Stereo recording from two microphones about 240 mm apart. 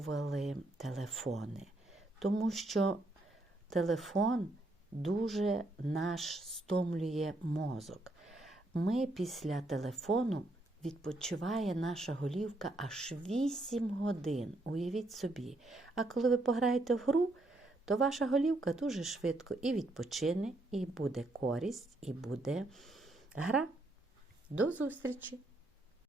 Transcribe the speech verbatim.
телефони, тому що телефон дуже наш стомлює мозок. Ми після телефону відпочиває наша голівка аж вісім годин, уявіть собі. А коли ви пограєте в гру, то ваша голівка дуже швидко і відпочине, і буде користь, і буде гра. До зустрічі!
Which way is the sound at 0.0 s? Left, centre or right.
Centre.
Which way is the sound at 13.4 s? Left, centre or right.
Centre.